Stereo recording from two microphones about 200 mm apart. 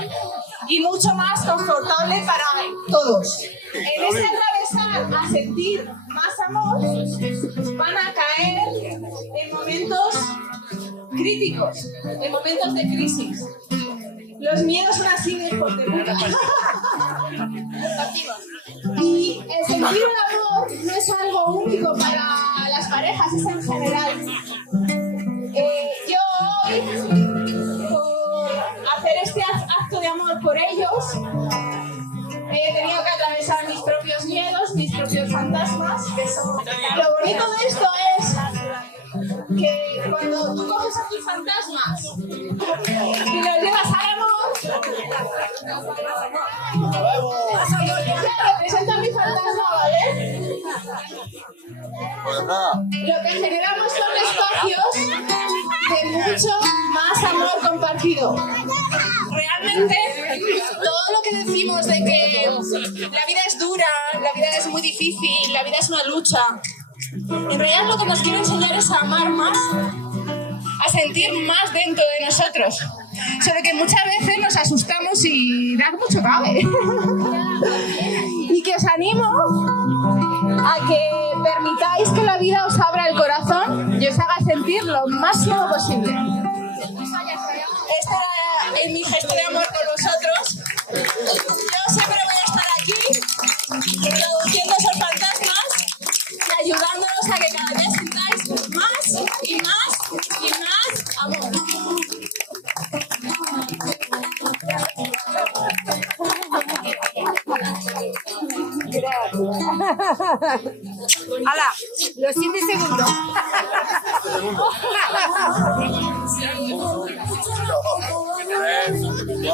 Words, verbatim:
y mucho más confortable para todos. En ese atravesar a sentir más amor, van a caer en momentos críticos, en momentos de crisis. Los miedos son así de hijos de puta. Y el sentir el amor no es algo único para las parejas, es en general. Eh, yo hoy, por hacer este acto de amor por ellos, he tenido que atravesar mis propios miedos, mis propios fantasmas. Lo bonito de esto es que cuando tú coges a tus fantasmas y los llevas al amor, ya representa mi fantasma, ¿vale? Lo que generamos son espacios de mucho más amor compartido. Realmente, todo lo que decimos de que la vida es dura, la vida es muy difícil, la vida es una lucha, en realidad lo que nos quiere enseñar es a amar más, a sentir más dentro de nosotros. Solo que muchas veces nos asustamos y da mucho cabe. Y que os animo a que permitáis que la vida os abra el corazón y os haga sentir lo máximo posible. Este era mi gesto de amor con vosotros. Yo siempre voy a estar aquí, introduciendo esos fantasmas y ayudándonos a que cada vez sintáis más y más y más amor. ¡Hala! Los siete segundos.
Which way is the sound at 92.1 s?
70° left (ahead or behind).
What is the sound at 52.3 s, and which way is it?
Music, 10° right (ahead or behind).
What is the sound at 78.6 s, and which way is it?
A woman's voice, 55° left (ahead or behind).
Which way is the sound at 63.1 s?
60° left (ahead or behind).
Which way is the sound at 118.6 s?
10° right (ahead or behind).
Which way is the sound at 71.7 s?
40° left (ahead or behind).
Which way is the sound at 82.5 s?
10° left (ahead or behind).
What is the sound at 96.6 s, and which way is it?
Music, 60° left (ahead or behind).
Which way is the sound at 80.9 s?
10° left (ahead or behind).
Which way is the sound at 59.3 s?
40° left (ahead or behind).